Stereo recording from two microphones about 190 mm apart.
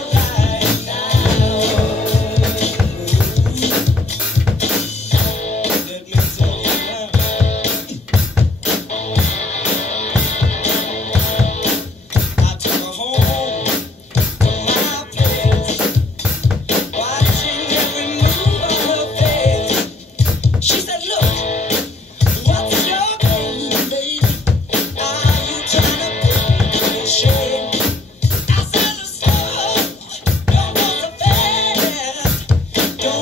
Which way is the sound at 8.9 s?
40° left (ahead or behind).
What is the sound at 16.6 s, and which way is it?
Music, 35° left (ahead or behind).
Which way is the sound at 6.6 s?
35° left (ahead or behind).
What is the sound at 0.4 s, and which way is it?
Music, 35° left (ahead or behind).